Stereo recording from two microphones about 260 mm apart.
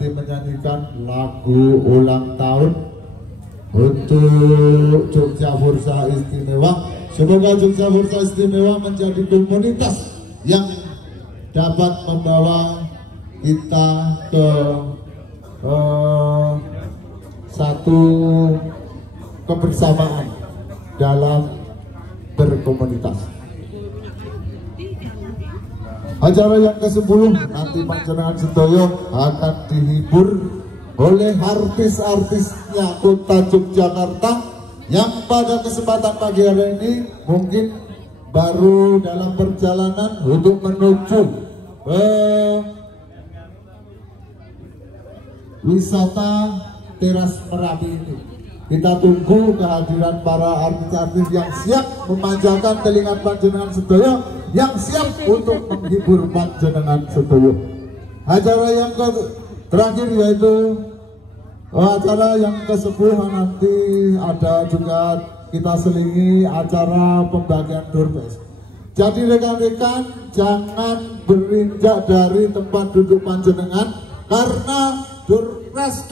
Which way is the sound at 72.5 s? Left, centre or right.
Centre.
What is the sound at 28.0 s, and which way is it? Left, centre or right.
A man's voice, centre.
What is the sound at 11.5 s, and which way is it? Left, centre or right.
Mantra, right.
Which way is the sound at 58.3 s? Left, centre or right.
Centre.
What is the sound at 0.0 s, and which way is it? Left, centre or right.
Speech, right.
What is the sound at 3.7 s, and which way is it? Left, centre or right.
Speech, right.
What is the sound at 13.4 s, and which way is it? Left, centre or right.
Speech, right.